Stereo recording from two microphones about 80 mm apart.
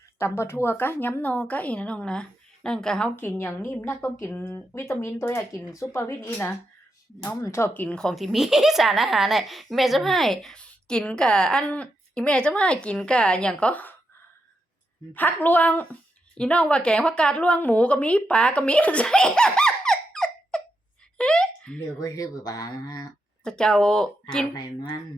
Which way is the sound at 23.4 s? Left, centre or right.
Centre.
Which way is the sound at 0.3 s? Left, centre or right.
Left.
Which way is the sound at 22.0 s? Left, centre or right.
Left.